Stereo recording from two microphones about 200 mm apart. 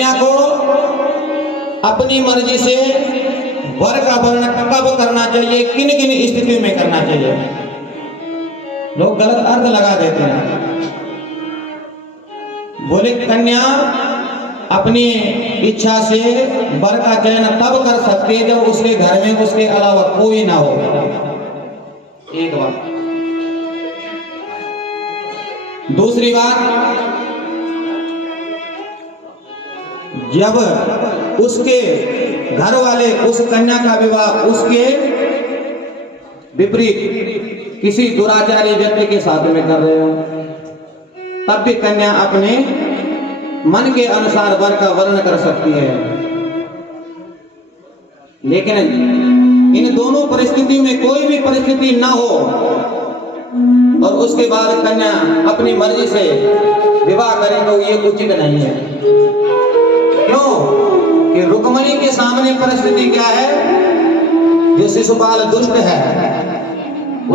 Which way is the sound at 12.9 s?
30° left (ahead or behind).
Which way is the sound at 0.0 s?
35° left (ahead or behind).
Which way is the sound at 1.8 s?
25° left (ahead or behind).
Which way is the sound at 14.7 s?
30° left (ahead or behind).